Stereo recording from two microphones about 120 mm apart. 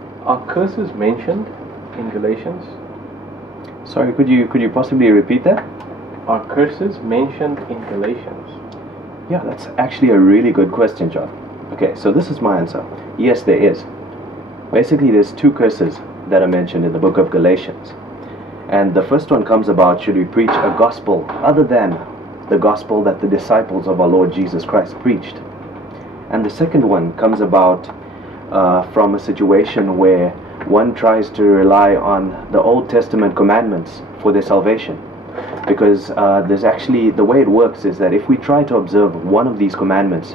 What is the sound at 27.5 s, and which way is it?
Speech, 45° right (ahead or behind).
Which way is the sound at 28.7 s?
Centre (ahead or behind).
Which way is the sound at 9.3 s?
Centre (ahead or behind).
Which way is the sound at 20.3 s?
Centre (ahead or behind).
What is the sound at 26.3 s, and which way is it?
Speech, centre (ahead or behind).